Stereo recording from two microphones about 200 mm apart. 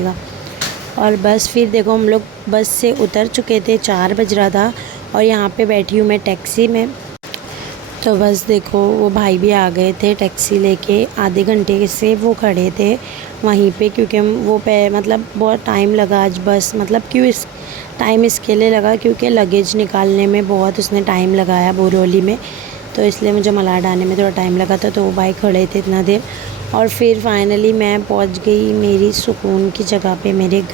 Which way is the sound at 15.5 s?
45° right (ahead or behind).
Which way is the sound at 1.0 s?
40° right (ahead or behind).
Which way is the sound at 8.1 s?
45° right (ahead or behind).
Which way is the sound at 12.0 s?
45° right (ahead or behind).